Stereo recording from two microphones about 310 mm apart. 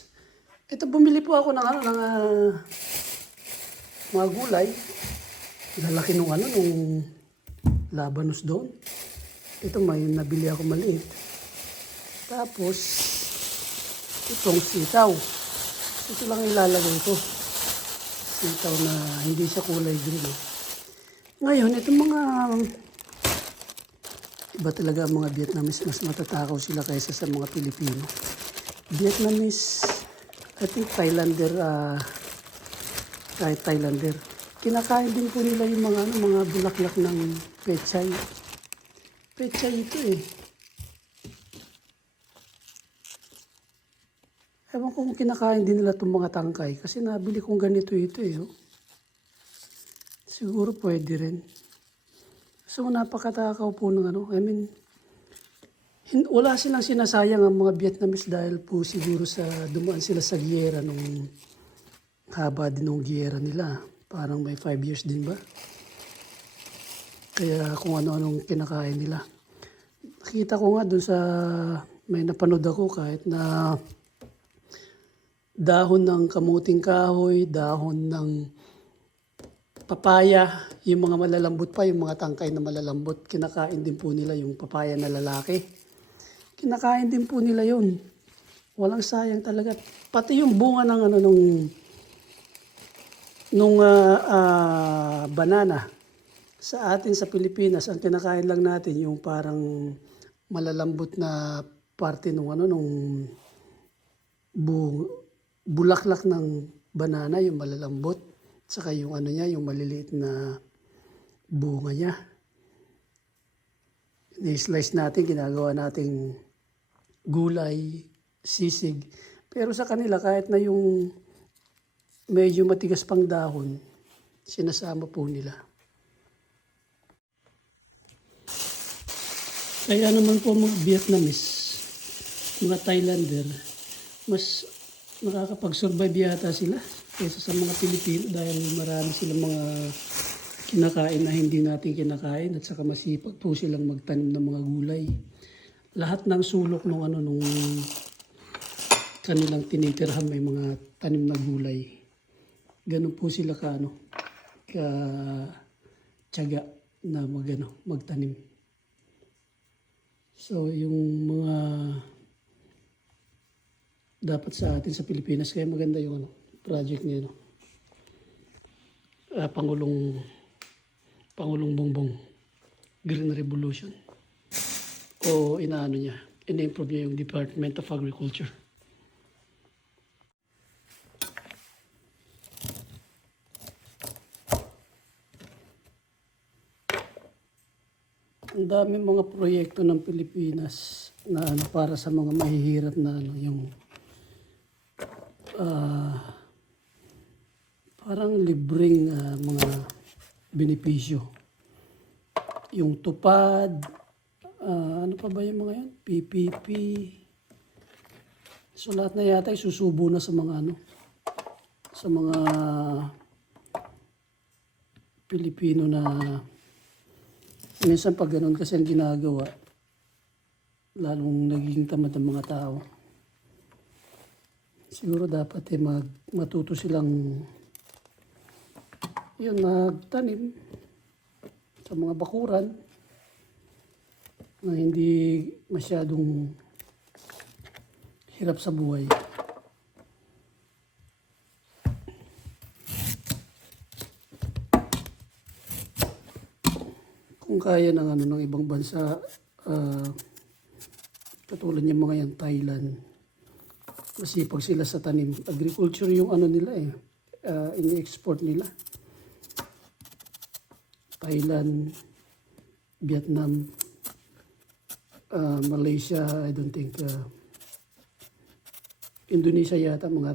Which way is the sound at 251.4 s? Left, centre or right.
Centre.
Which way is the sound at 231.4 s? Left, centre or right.
Centre.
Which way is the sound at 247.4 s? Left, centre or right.
Centre.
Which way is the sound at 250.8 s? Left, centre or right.
Centre.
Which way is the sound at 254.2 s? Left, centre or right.
Centre.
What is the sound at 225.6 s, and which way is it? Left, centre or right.
Speech, centre.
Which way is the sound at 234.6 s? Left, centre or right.
Centre.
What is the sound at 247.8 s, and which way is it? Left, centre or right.
Speech, centre.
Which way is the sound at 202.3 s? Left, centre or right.
Centre.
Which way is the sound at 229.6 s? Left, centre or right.
Centre.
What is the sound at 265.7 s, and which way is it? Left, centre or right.
Speech, centre.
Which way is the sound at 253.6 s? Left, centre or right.
Centre.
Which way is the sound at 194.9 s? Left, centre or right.
Centre.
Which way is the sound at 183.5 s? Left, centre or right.
Centre.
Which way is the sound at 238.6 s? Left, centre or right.
Centre.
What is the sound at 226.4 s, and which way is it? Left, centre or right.
Speech, centre.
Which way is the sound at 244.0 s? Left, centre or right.
Centre.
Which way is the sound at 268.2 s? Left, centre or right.
Centre.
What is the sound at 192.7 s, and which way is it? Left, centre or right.
Speech, centre.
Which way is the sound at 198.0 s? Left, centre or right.
Centre.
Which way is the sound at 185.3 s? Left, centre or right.
Centre.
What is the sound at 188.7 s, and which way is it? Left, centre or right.
Speech, right.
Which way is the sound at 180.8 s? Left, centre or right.
Centre.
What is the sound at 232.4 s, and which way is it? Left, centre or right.
Speech, centre.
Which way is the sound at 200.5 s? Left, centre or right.
Centre.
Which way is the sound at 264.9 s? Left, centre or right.
Centre.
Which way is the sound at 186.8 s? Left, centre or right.
Centre.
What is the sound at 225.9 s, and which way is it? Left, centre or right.
Speech, centre.